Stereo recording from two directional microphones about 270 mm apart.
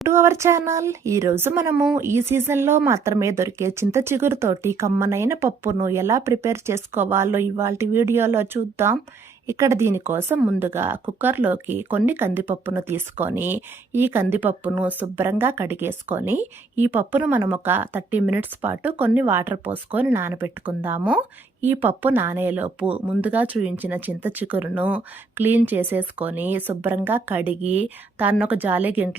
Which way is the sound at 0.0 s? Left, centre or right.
Centre.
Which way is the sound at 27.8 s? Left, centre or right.
Centre.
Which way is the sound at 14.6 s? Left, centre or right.
Centre.